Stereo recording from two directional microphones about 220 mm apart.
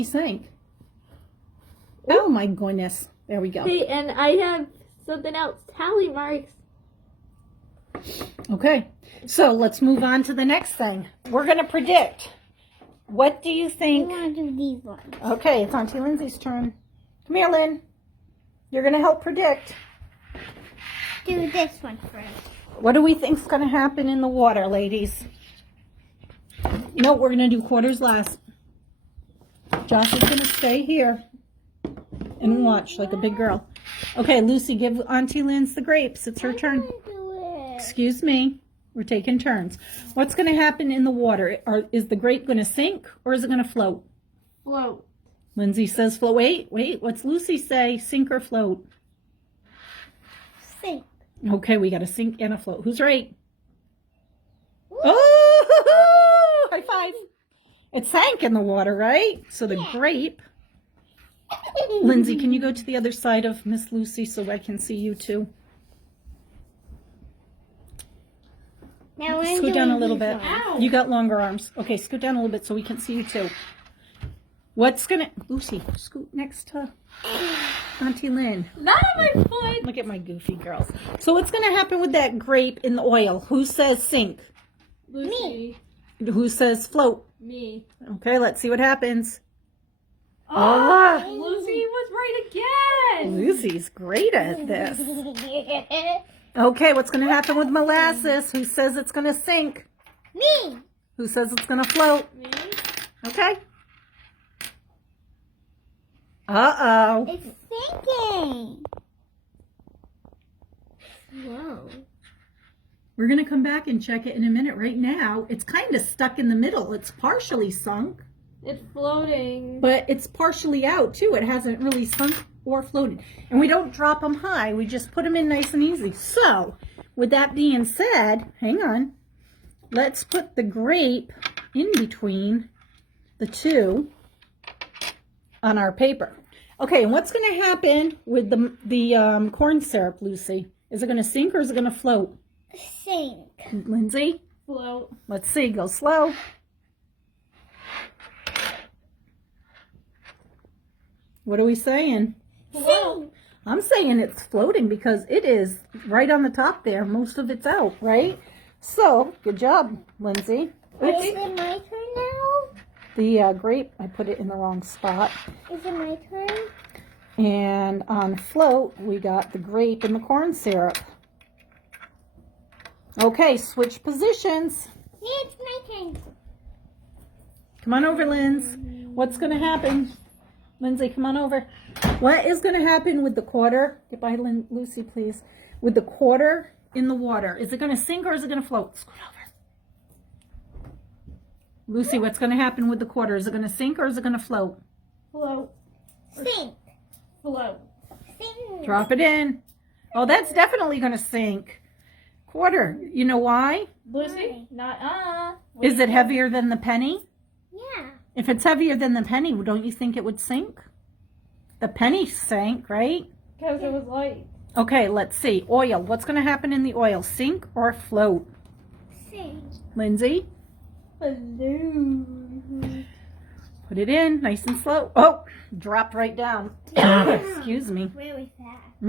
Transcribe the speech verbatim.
He sank. Ooh. Oh my goodness. There we go. Hey, and I have something else. Tally marks. Okay. So let's move on to the next thing. We're going to predict. What do you think? I want to do these ones. Okay, it's Auntie Lindsay's turn. Come here, Lynn. You're going to help predict. Do this one first. What do we think's going to happen in the water, ladies? No, we're going to do quarters last. Josh is going to stay here and watch like a big girl. Okay, Lucy, give Auntie Linz the grapes. It's her turn. Excuse me. We're taking turns. What's going to happen in the water? Are, is the grape going to sink or is it going to float? Float. Lindsay says float. Wait, wait. What's Lucy say? Sink or float? Sink. Okay, we got a sink and a float. Who's right? Woo. Oh! High five. It sank in the water, right? So the yeah. grape. Lindsay, can you go to the other side of Miss Lucy so I can see you too? Now scoot down a little bit. Ow. You got longer arms. Okay, scoot down a little bit so we can see you too. What's gonna... Lucy, scoot next to Auntie Lynn. Not on my foot. Look at my goofy girls. So what's gonna happen with that grape in the oil? Who says sink? Lucy. Me. Who says float? Me. Okay, let's see what happens. Oh, oh, Lucy was right again. Lucy's great at this. Okay, what's going to happen with molasses? Who says it's going to sink? Me. Who says it's going to float? Me. Okay. Uh-oh. It's sinking. Whoa. We're going to come back and check it in a minute. Right now, it's kind of stuck in the middle. It's partially sunk. It's floating. But it's partially out, too. It hasn't really sunk or floated. And we don't drop them high. We just put them in nice and easy. So, with that being said, hang on. Let's put the grape in between the two on our paper. Okay, and what's going to happen with the, the um, corn syrup, Lucy? Is it going to sink or is it going to float? Sink. Lindsay? Float. Let's see. Go slow. What are we saying? Sink. I'm saying it's floating because it is right on the top there. Most of it's out, right? So, good job, Lindsay. Oops. Is it my turn now? The uh, grape, I put it in the wrong spot. Is it my turn? And on float, we got the grape and the corn syrup. Okay, switch positions. Yeah, it's my turn. Come on over, Linz. What's going to happen? Lindsay, come on over. What is going to happen with the quarter? Get by Lin Lucy, please. With the quarter in the water. Is it going to sink or is it going to float? Scoot over. Lucy, what's going to happen with the quarter? Is it going to sink or is it going to float? Float. Sink. Float. Sink. Drop it in. Oh, that's definitely going to sink. Quarter. You know why? Lucy, not uh. Is it heavier than the penny? Yeah. If it's heavier than the penny, don't you think it would sink? The penny sank, right? Because it was light. Okay, let's see. Oil. What's going to happen in the oil? Sink or float? Sink. Lindsay? Balloon. Put it in, nice and slow. Oh, dropped right down. Excuse me. Really fast.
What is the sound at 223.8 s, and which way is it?
A woman's voice, 5° right (ahead or behind).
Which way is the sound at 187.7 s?
10° right (ahead or behind).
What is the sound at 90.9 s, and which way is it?
A woman's voice, centre (ahead or behind).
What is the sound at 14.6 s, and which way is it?
A woman's voice, 5° right (ahead or behind).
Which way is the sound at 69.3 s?
25° left (ahead or behind).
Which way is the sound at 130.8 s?
15° left (ahead or behind).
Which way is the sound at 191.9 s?
5° right (ahead or behind).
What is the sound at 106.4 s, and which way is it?
A woman's voice, 10° left (ahead or behind).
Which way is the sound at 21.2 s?
5° right (ahead or behind).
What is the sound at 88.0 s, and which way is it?
Speech, 15° left (ahead or behind).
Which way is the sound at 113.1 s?
40° right (ahead or behind).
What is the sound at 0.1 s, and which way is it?
A woman's voice, 15° left (ahead or behind).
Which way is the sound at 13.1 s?
25° left (ahead or behind).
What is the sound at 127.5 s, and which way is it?
A woman's voice, 25° left (ahead or behind).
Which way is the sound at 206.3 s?
5° right (ahead or behind).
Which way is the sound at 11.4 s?
25° left (ahead or behind).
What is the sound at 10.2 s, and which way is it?
A woman's voice, 15° left (ahead or behind).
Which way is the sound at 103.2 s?
10° left (ahead or behind).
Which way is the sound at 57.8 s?
25° left (ahead or behind).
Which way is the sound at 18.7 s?
10° left (ahead or behind).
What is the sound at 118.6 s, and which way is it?
A woman's voice, 25° left (ahead or behind).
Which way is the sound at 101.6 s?
10° left (ahead or behind).